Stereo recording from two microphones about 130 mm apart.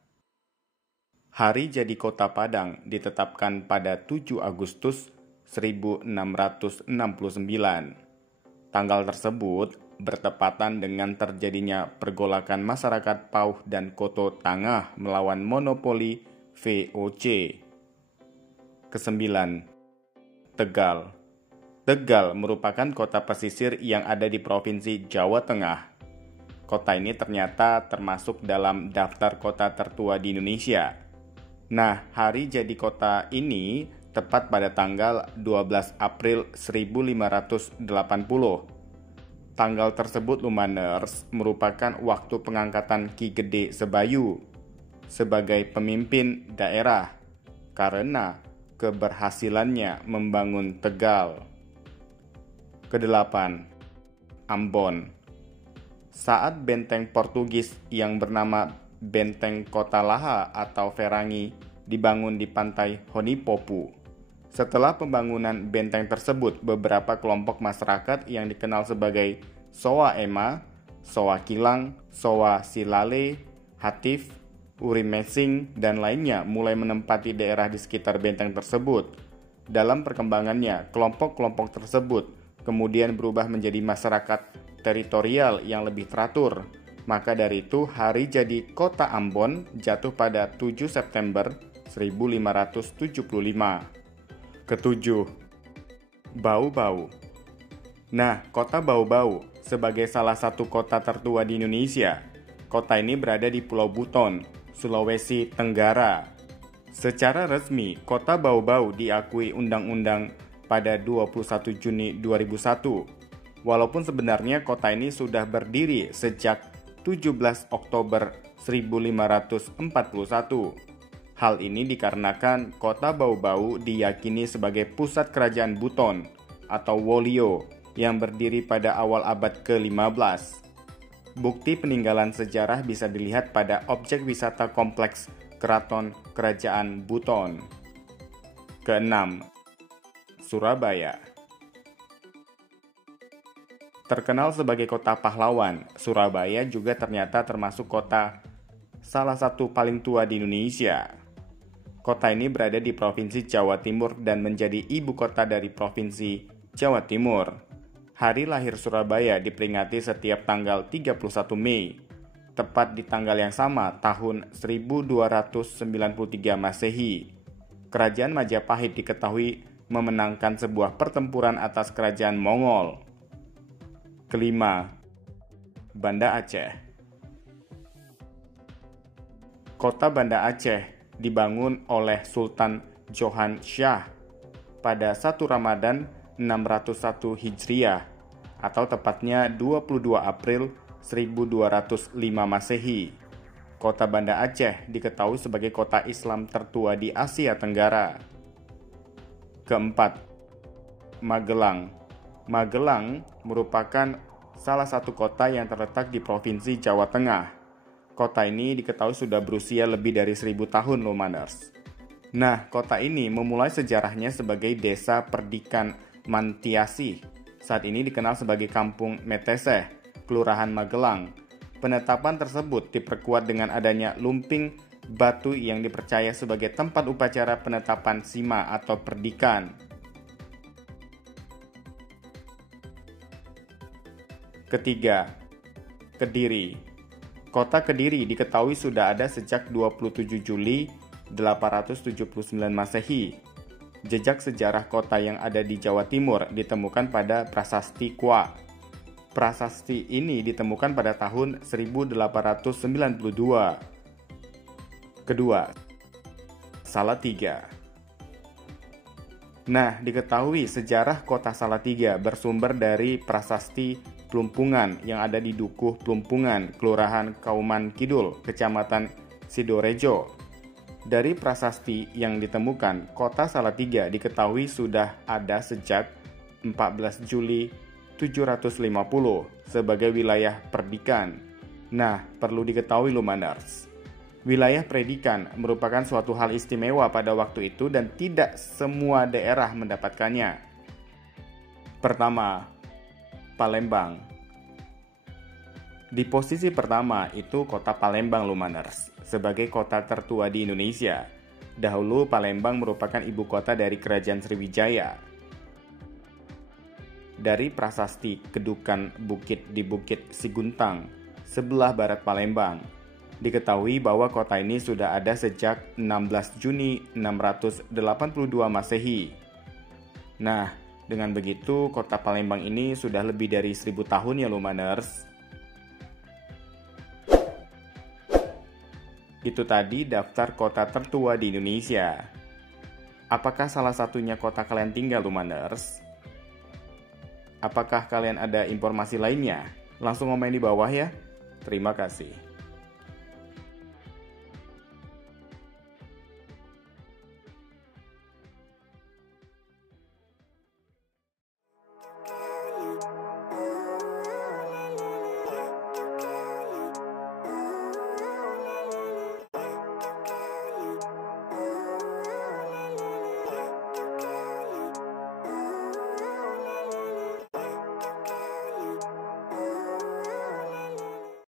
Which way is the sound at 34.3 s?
25° right (ahead or behind).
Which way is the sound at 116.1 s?
20° right (ahead or behind).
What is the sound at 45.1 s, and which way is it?
Speech, 20° right (ahead or behind).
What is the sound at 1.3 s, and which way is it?
Speech, 25° right (ahead or behind).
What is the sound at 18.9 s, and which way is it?
Speech, 25° right (ahead or behind).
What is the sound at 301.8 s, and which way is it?
Speech, 25° right (ahead or behind).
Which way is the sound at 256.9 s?
20° right (ahead or behind).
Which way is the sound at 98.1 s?
20° right (ahead or behind).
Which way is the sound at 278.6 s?
20° right (ahead or behind).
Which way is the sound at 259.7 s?
20° right (ahead or behind).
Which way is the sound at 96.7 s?
25° right (ahead or behind).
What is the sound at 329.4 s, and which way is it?
Speech, 25° right (ahead or behind).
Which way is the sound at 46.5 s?
25° right (ahead or behind).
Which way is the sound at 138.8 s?
20° right (ahead or behind).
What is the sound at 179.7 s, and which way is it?
Speech, 20° right (ahead or behind).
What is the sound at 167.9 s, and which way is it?
Speech, 25° right (ahead or behind).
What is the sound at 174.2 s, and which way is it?
Speech, 20° right (ahead or behind).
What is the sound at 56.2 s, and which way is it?
Speech, 25° right (ahead or behind).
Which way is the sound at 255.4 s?
20° right (ahead or behind).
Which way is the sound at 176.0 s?
20° right (ahead or behind).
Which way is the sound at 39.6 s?
25° right (ahead or behind).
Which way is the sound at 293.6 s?
20° right (ahead or behind).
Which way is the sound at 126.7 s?
25° right (ahead or behind).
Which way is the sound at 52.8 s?
25° right (ahead or behind).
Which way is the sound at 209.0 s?
20° right (ahead or behind).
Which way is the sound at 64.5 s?
25° right (ahead or behind).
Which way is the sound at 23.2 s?
20° right (ahead or behind).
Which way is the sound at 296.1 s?
20° right (ahead or behind).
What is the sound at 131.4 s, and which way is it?
Speech, 20° right (ahead or behind).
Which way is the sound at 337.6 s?
25° right (ahead or behind).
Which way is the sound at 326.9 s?
Centre (ahead or behind).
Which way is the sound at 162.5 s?
25° right (ahead or behind).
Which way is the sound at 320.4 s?
25° right (ahead or behind).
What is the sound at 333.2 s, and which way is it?
Speech, 25° right (ahead or behind).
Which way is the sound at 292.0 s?
20° right (ahead or behind).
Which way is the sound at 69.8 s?
25° right (ahead or behind).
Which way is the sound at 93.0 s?
20° right (ahead or behind).